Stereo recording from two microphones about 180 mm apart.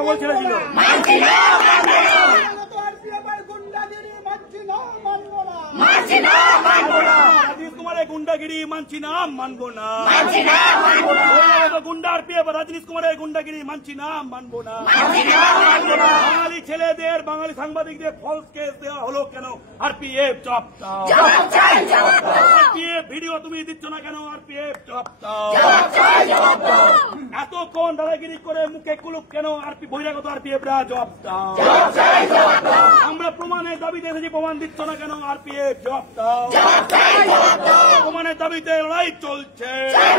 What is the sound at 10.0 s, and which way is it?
Battle cry, 45° left (ahead or behind).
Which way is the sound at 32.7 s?
50° left (ahead or behind).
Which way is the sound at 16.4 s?
Centre (ahead or behind).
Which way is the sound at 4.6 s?
40° right (ahead or behind).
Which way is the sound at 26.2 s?
35° right (ahead or behind).